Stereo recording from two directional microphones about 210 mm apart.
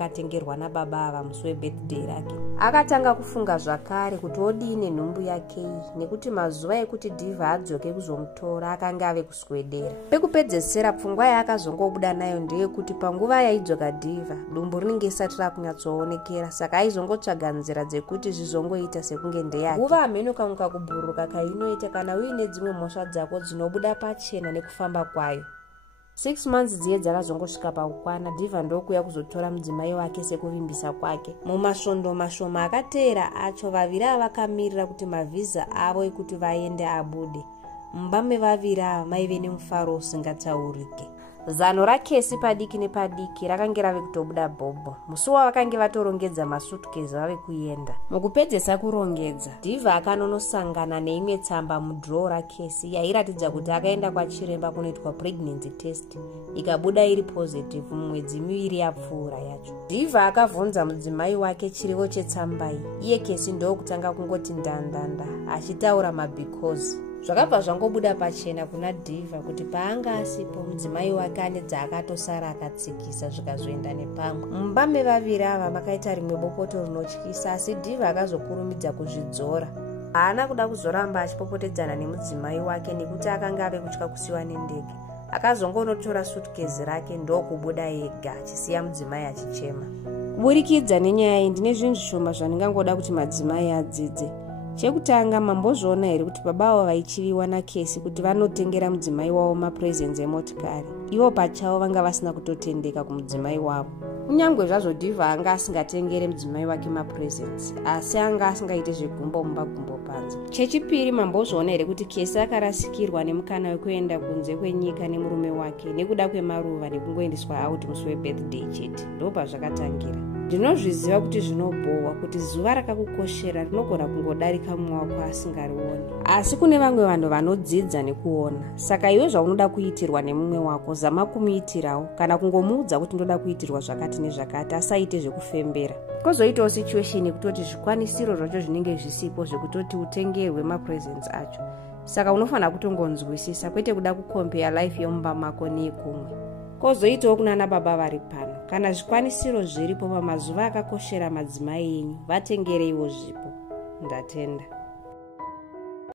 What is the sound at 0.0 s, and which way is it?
Speech, 30° left (ahead or behind).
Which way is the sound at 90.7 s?
30° left (ahead or behind).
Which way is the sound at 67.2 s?
35° left (ahead or behind).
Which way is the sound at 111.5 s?
30° left (ahead or behind).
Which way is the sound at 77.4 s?
30° left (ahead or behind).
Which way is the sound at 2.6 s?
10° left (ahead or behind).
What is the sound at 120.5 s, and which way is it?
Speech, 30° left (ahead or behind).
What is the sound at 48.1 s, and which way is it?
Speech, 30° left (ahead or behind).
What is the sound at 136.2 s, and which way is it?
Speech, 10° left (ahead or behind).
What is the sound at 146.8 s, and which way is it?
Speech, 35° left (ahead or behind).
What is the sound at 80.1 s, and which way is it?
Speech, 10° left (ahead or behind).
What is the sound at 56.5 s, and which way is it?
Speech, 30° left (ahead or behind).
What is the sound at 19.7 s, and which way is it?
A woman's voice, 20° left (ahead or behind).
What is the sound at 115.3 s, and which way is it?
Speech, 30° left (ahead or behind).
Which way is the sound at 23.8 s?
35° left (ahead or behind).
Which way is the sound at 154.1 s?
35° left (ahead or behind).